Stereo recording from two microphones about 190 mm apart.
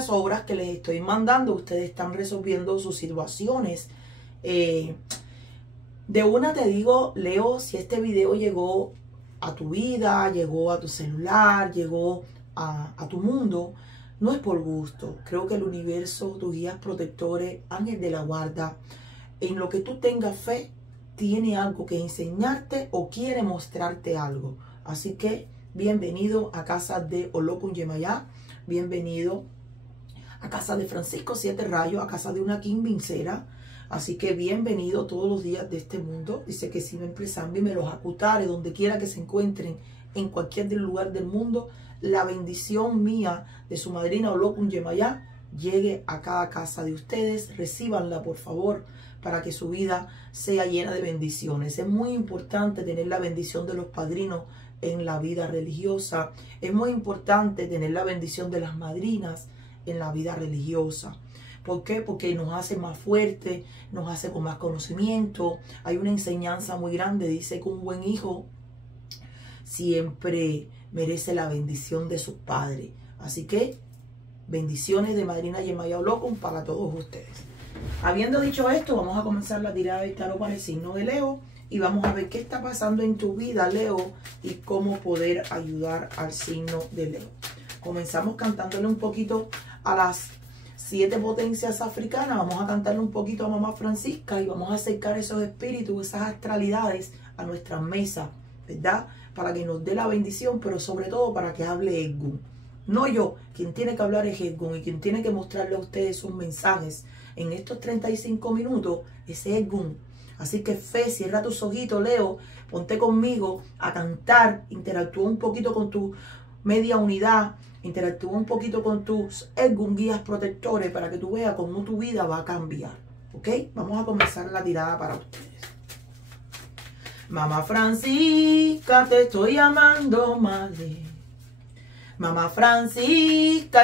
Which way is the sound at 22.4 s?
20° left (ahead or behind).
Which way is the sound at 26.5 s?
25° left (ahead or behind).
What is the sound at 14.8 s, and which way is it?
Speech, 20° left (ahead or behind).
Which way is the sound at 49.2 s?
20° left (ahead or behind).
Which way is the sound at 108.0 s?
20° left (ahead or behind).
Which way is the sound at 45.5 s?
20° left (ahead or behind).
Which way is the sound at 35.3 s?
25° left (ahead or behind).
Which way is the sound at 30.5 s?
25° left (ahead or behind).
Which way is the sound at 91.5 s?
20° left (ahead or behind).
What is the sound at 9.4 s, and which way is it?
Speech, 20° left (ahead or behind).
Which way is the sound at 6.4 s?
25° left (ahead or behind).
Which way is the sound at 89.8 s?
20° left (ahead or behind).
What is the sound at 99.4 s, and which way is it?
Speech, 20° left (ahead or behind).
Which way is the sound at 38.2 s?
25° left (ahead or behind).